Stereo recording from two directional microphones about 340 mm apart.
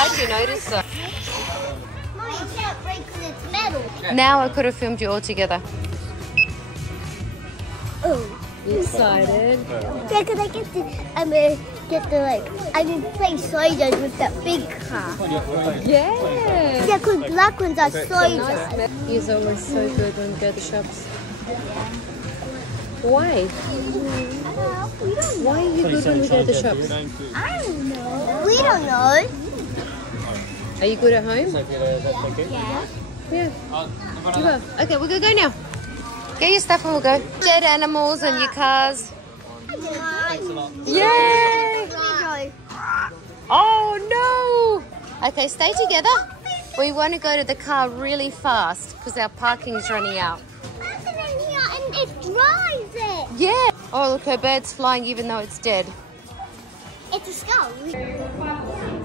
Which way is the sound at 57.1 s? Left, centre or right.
Centre.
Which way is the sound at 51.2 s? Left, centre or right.
Right.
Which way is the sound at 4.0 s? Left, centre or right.
Centre.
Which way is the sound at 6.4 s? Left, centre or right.
Centre.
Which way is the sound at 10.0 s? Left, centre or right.
Centre.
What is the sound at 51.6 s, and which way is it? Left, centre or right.
Children playing, centre.